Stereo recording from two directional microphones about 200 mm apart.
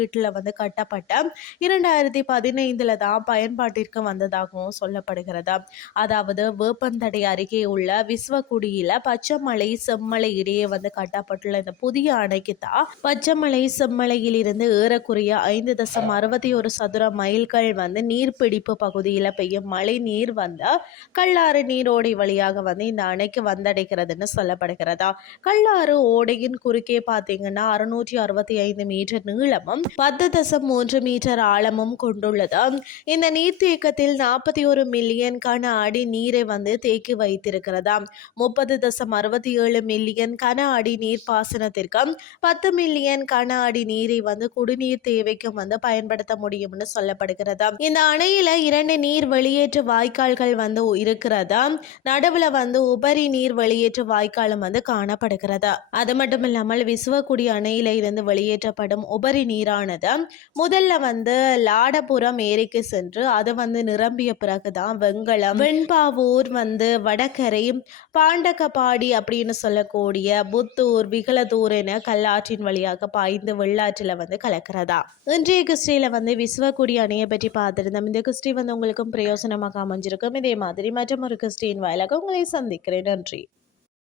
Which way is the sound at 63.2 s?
35° left (ahead or behind).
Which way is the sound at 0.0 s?
40° left (ahead or behind).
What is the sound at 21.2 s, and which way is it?
A woman's voice, 40° left (ahead or behind).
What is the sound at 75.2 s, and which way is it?
A woman's voice, 35° left (ahead or behind).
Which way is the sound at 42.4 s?
40° left (ahead or behind).